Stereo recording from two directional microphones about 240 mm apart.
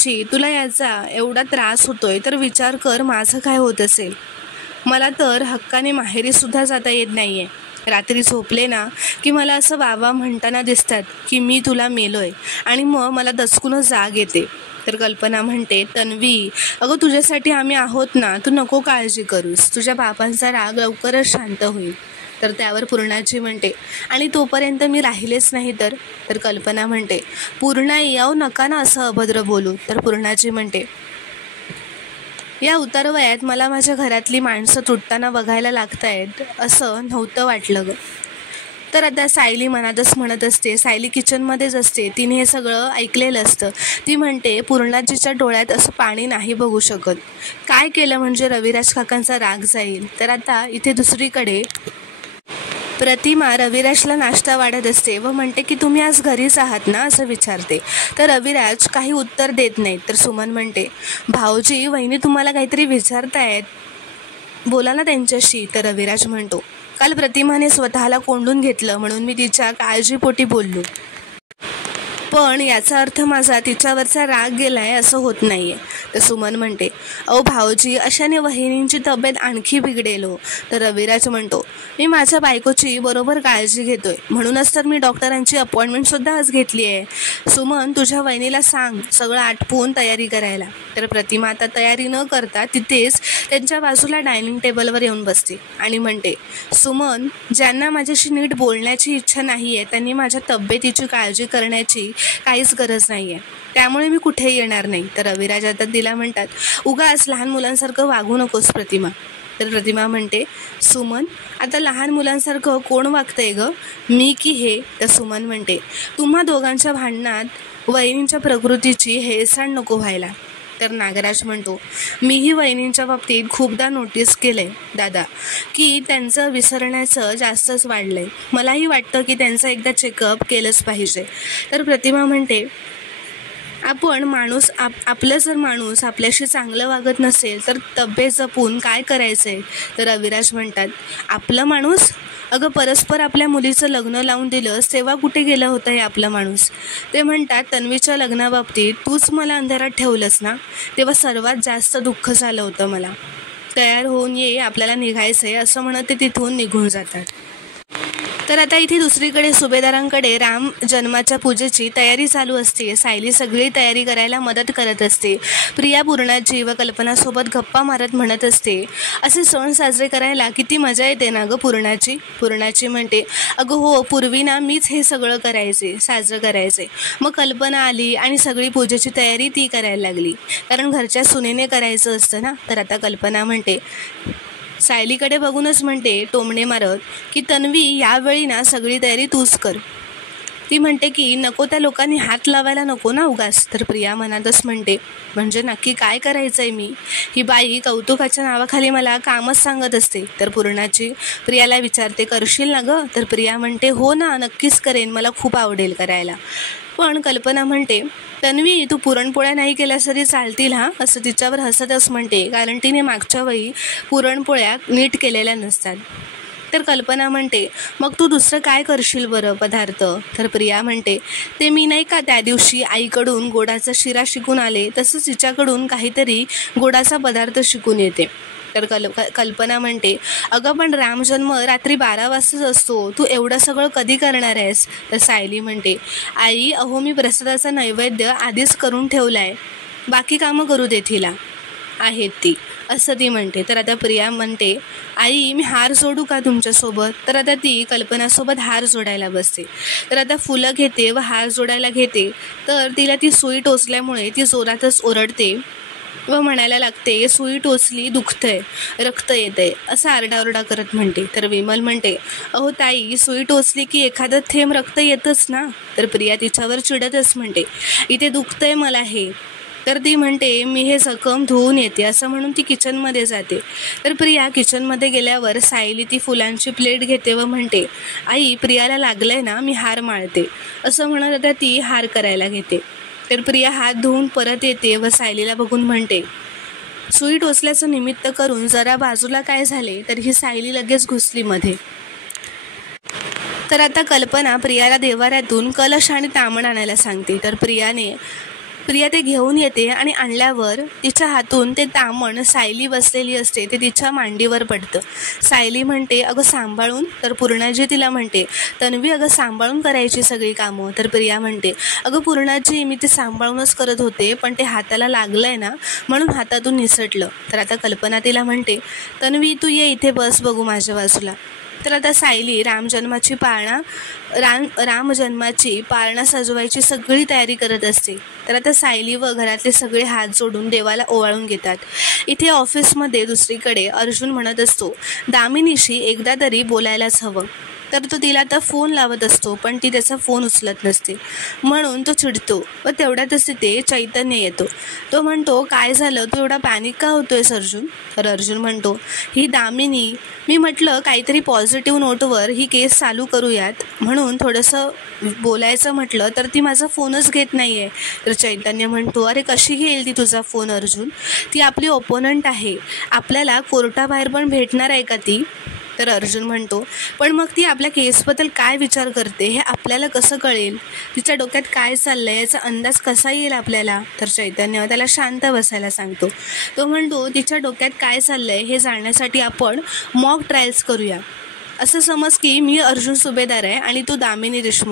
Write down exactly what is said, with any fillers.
सच्ची तुला याचा एवढा त्रास होतोय तर विचार कर माझं काय होत असेल. मला तर हक्काने माहेरीसुद्धा जाता येत नाही आहे. रात्री झोपले ना की मला असं वावा म्हणताना दिसतात की मी तुला मेलोय आणि मग मला दचकूनच जाग येते. तर कल्पना म्हणते, तन्वी अगं तुझ्यासाठी आम्ही आहोत ना, तू नको काळजी करूस, तुझ्या बापांचा राग लवकरच शांत होईल. तर त्यावर पूर्णाची म्हणते, आणि तोपर्यंत मी राहिलेच नाही तर. तर कल्पना म्हणते, पूर्णाई अहो नका ना असं अभद्र बोलू. तर पूर्णाची म्हणते, या उतार वयात मला माझ्या घरातली माणसं तुटताना बघायला लागतायत असं नव्हतं वाटलं ग. तर आता सायली मनातच म्हणत असते, सायली किचनमध्येच असते, तिने हे सगळं ऐकलेलं असतं. ती म्हणते, पूर्णाजीच्या डोळ्यात असं पाणी नाही बघू शकत. काय केलं म्हणजे रविराज काकांचा राग जाईल. तर आता इथे दुसरीकडे प्रतिमा रविराजला नाश्ता वाढत असते व म्हणते की तुम्ही आज घरीच आहात ना असं विचारते. तर रविराज काही उत्तर देत नाहीत. तर सुमन म्हणते, भाऊजी वहिनी तुम्हाला काहीतरी विचारतायत, बोला ना त्यांच्याशी. तर रविराज म्हणतो, काल प्रतिमाने स्वतःला कोंडून घेतलं म्हणून मी तिच्या काळजीपोटी बोललो, पण याचा अर्थ माझा तिच्यावरचा राग गेलाय असं होत नाहीये. तर सुमन म्हणते, अहो भाऊजी अशाने वहिनींची तब्येत आणखी बिघडेल हो. तर रविराज म्हणतो, मी माझ्या बायकोची बरोबर काळजी घेतोय म्हणूनच तर मी डॉक्टरांची अपॉइंटमेंटसुद्धा आज घेतली आहे. सुमन तुझ्या वहिनीला सांग सगळं आटपून तयारी करायला. तर प्रतिमा आता तयारी न करता तिथेच त्यांच्या बाजूला डायनिंग टेबलवर येऊन बसते आणि म्हणते, सुमन ज्यांना माझ्याशी नीट बोलण्याची इच्छा नाही आहे त्यांनी माझ्या तब्येतीची काळजी करण्याची काहीच गरज नाही आहे, त्यामुळे मी कुठेही येणार नाही. तर रविराज आता तिला म्हणतात, उगाच लहान मुलांसारखं वागू नकोस प्रतिमा. तर प्रतिमा म्हणते, सुमन आता लहान मुलांसारखं कोण वागतंय ग, मी की हे. तर सुमन म्हणते, तुम्हा दोघांच्या भांडणात वहिनींच्या प्रकृतीची हेळसांड नको व्हायला. तर नागराज म्हणतो, मीही वहिनींच्या बाबतीत खूपदा नोटीस केलंय दादा की त्यांचं विसरण्याचं जास्तच वाढलंय. मलाही वाटतं की त्यांचं एकदा चेकअप केलंच पाहिजे. तर प्रतिमा म्हणते, आपण माणूस आप आपलं जर माणूस आपल्याशी चांगलं वागत नसेल तर तब्येत जपून काय करायचं आहे. तर रविराज म्हणतात, आपलं माणूस अगं परस्पर आपल्या मुलीचं लग्न लावून दिलंस तेव्हा कुठे गेलं होतं हे आपलं माणूस. ते म्हणतात, तन्वीच्या लग्नाबाबतीत तूच मला अंधारात ठेवलंस ना, तेव्हा सर्वात जास्त दुःख झालं होतं मला. तयार होऊन ये, आपल्याला निघायचं आहे असं म्हणत ते तिथून निघून जातात. तर आता इथे दुसरीकडे सुभेदारांकडे राम जन्माच्या पूजेची तयारी चालू असते. सायली सगळी तयारी करायला मदत करत असते. प्रिया पूर्णाजी व कल्पनासोबत गप्पा मारत म्हणत असते, असे सण साजरे करायला किती मजा येते ना गं पूर्णाची. पूर्णाची म्हणते, अगं हो पूर्वी ना मीच हे सगळं करायचे साजरं करायचे, मग कल्पना आली आणि सगळी पूजेची तयारी ती करायला लागली, कारण घरच्या सुनेने करायचं असतं ना. तर आता कल्पना म्हणते, सायलीकडे बघूनच म्हणते टोमणे मारत की तन्वी यावेळी ना सगळी तयारी तूच कर. ती म्हणते की नको त्या लोकांनी हात लावायला नको ना उगाच. तर प्रिया मनातच म्हणते, म्हणजे नक्की काय करायचं आहे मी, ही बाई कौतुकाच्या नावाखाली मला कामच सांगत असते. तर पूर्णाची प्रियाला विचारते, करशील ना गं. तर प्रिया म्हणते, हो ना नक्कीच करेन, मला खूप आवडेल करायला. पण कल्पना म्हणते, तन्वी तू पुरणपोळ्या नाही केल्यास तरी चालतील हा, असं तिच्यावर हसतच म्हणते, कारण तिने मागच्या वेळी पुरणपोळ्या नीट केलेल्या नसतात. तर कल्पना म्हणते, मग तू दुसरं काय करशील बरं पदार्थ? तर प्रिया म्हणते, ते मी नाही का त्या दिवशी आईकडून गोडाचा शिरा शिकून आले, तसंच तिच्याकडून काहीतरी गोडाचा पदार्थ शिकून येते. तर कल कल्पना म्हणते, अगं पण रामजन्म रात्री बारा वाजताच असतो, तू एवढं सगळं कधी करणार आहेस? तर सायली म्हणते, आई अहो मी प्रसादाचा नैवेद्य आधीच करून ठेवला आहे, बाकी कामं करू दे तिला आहेत ती, असं ती म्हणते. तर आता प्रिया म्हणते, आई मी हार जोडू का तुमच्यासोबत? तर आता ती कल्पनासोबत हार जोडायला बसते. तर आता फुलं घेते व हार जोडायला घेते, तर तिला ती सुई टोचल्यामुळे ती जोरातच ओरडते व म्हणायला लागते, सुई टोचली, दुखतंय, रक्त येतंय, असं आरडाओरडा करत म्हणते. तर विमल म्हणते, अहो ताई सुई टोचली की एखादं थेंब रक्त येतच ना. तर प्रिया तिच्यावर चिडतच म्हणते, इथे दुखतंय मला हे. तर ती म्हणते, मी हे जखम धुवून येते, असं म्हणून ती किचनमध्ये जाते. तर प्रिया किचनमध्ये गेल्यावर सायली ती फुलांची प्लेट घेते व म्हणते, आई प्रियाला लागलंय ना, मी हार माळते, असं म्हणत आता ती हार करायला घेते. तर प्रिया हात धुवून परत येते व सायलीला बघून म्हणते, सुई टोचल्याचं निमित्त करून जरा बाजूला काय झाले? तर ही सायली लगेच घुसली मध्ये. तर आता कल्पना प्रियाला देवाऱ्यातून कलश आणि तांबण आणायला सांगते. तर प्रियाने प्रिया ते घेऊन येते आणि आणल्यावर तिच्या हातून ते तांबण सायली बसलेली असते ते तिच्या मांडीवर पडतं. सायली म्हणते, अगं सांभाळून. तर पूर्णाजी तिला म्हणते, तन्वी अगं सांभाळून करायची सगळी कामं. तर प्रिया म्हणते, अगं पूर्णाजी मी ते सांभाळूनच करत होते, पण ते हाताला लागलंय ना म्हणून हातातून निसटलं. तर आता कल्पना तिला म्हणते, तन्वी तू ये इथे बस बघू माझ्या बाजूला. तर आता सायली रामजन्माची पाळणा राम रामजन्माची पाळणा सजवायची सगळी तयारी करत असते. तर आता सायली व घरातले सगळे हात जोडून देवाला ओवाळून घेतात. इथे ऑफिसमध्ये दुसरीकडे अर्जुन म्हणत असतो, दामिनीशी एकदा तरी बोलायलाच हवं. तर तो तिला आता फोन लावत असतो, पण ती त्याचा फोन उचलत नसते, म्हणून तो चिडतो व तेवढ्यातच तिथे चैतन्य येतो. तो म्हणतो, काय झालं, तू एवढा पॅनिक का होतोयस अर्जुन? तर अर्जुन म्हणतो, ही दामिनी, मी म्हटलं काहीतरी पॉझिटिव्ह नोटवर ही केस चालू करूयात म्हणून थोडंसं बोलायचं म्हटलं, तर ती माझा फोनच घेत नाही आहे. तर चैतन्य म्हणतो, अरे कशी घेईल ती तुझा फोन अर्जुन? ती आपली ओपोनंट आहे, आपल्याला कोर्टाबाहेर पण भेटणार आहे का ती? तर अर्जुन म्हणतो, पण मग ती आपल्या केसबद्दल काय विचार करते हे आपल्याला कसं कळेल? तिच्या डोक्यात काय चाललंय याचा अंदाज कसा येईल आपल्याला? तर चैतन्य त्याला शांत बसायला सांगतो. तो म्हणतो, तिच्या डोक्यात काय चाललंय हे जाणण्यासाठी आपण मॉक ट्रायल्स करूया. असं समज की मी अर्जुन सुभेदार आहे आणि तू दामिनी देशमुख.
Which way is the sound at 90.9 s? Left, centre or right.
Left.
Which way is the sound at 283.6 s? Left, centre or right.
Left.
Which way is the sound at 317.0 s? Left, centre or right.
Left.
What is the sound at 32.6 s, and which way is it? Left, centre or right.
A woman's voice, left.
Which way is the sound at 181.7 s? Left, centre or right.
Left.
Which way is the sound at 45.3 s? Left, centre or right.
Left.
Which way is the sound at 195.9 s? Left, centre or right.
Left.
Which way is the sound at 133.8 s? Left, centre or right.
Left.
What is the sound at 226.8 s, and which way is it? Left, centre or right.
Speech, left.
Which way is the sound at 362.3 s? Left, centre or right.
Left.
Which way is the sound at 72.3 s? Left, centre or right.
Left.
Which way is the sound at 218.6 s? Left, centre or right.
Left.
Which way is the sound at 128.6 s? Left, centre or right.
Left.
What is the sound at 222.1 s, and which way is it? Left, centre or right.
Speech, left.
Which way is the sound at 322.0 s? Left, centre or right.
Left.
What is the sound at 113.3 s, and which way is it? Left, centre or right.
A woman's voice, left.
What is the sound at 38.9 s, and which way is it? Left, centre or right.
A woman's voice, left.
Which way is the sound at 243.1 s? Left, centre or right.
Left.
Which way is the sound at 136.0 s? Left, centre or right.
Left.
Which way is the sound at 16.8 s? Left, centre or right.
Left.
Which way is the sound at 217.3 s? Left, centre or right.
Left.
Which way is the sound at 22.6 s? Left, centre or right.
Left.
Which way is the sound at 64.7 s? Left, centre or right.
Left.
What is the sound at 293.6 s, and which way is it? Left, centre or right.
Speech, left.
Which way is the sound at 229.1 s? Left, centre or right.
Left.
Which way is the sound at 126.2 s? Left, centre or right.
Left.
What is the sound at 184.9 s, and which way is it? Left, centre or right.
A woman's voice, left.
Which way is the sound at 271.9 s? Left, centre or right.
Left.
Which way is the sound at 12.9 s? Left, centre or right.
Left.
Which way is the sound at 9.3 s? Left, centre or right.
Left.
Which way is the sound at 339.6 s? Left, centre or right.
Left.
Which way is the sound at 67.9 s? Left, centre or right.
Left.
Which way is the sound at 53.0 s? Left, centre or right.
Left.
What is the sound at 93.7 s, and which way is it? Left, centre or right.
A woman's voice, left.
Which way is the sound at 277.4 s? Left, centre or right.
Left.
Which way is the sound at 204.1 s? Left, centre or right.
Left.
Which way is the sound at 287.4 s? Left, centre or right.
Left.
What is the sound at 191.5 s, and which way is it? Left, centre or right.
A woman's voice, left.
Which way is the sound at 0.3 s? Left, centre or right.
Left.